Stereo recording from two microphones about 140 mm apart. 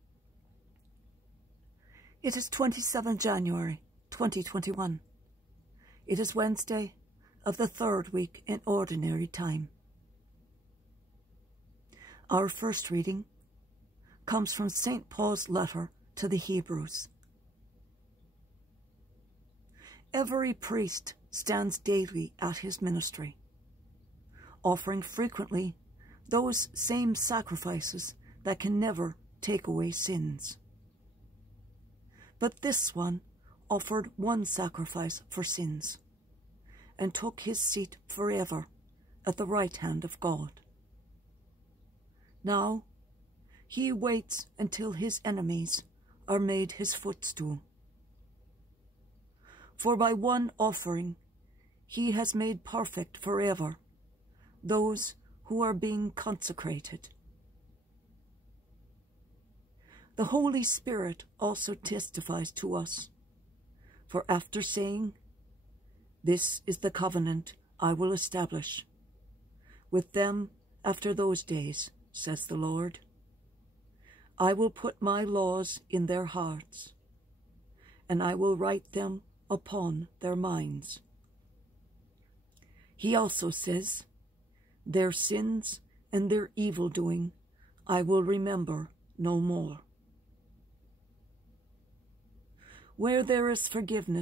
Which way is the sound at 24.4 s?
30° right (ahead or behind).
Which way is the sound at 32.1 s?
30° right (ahead or behind).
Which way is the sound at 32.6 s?
30° right (ahead or behind).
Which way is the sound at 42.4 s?
30° right (ahead or behind).